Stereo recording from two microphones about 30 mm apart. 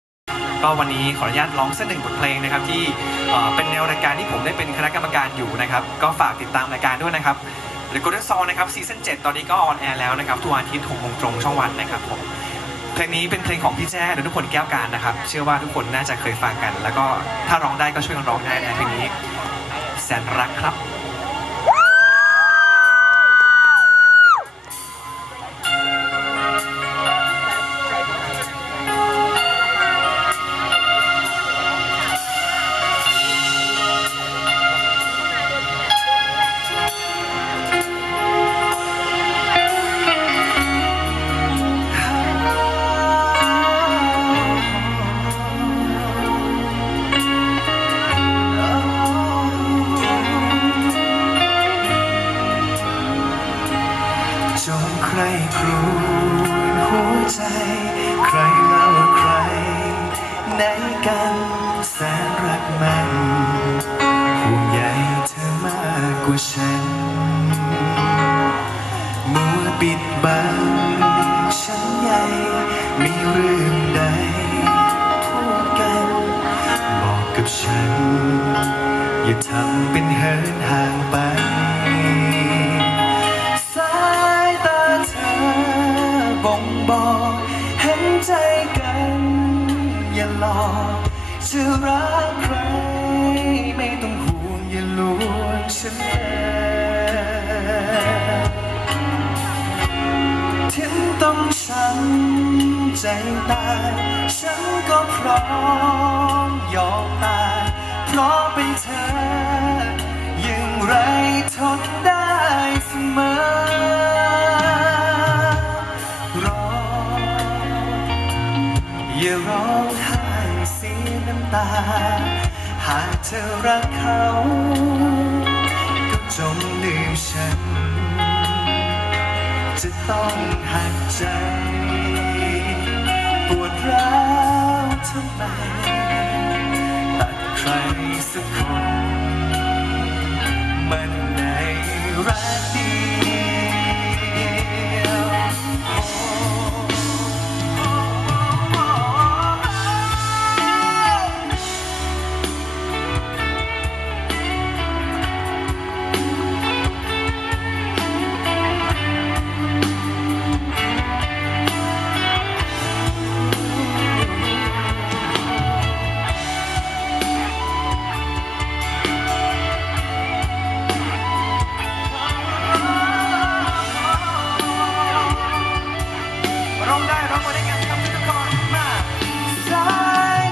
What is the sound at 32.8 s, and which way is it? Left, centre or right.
Music, centre.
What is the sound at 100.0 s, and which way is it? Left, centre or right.
Music, centre.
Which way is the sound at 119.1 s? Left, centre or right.
Centre.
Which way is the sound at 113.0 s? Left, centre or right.
Centre.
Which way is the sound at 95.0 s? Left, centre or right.
Centre.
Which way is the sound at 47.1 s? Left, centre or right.
Centre.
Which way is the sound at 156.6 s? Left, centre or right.
Centre.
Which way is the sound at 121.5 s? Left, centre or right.
Centre.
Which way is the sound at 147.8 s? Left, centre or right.
Centre.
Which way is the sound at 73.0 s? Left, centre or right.
Centre.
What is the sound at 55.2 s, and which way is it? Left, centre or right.
Music, centre.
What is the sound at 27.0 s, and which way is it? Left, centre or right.
Music, centre.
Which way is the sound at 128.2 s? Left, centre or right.
Centre.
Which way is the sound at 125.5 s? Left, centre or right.
Centre.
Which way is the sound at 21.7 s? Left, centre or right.
Centre.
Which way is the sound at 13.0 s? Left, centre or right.
Centre.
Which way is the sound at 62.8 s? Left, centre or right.
Centre.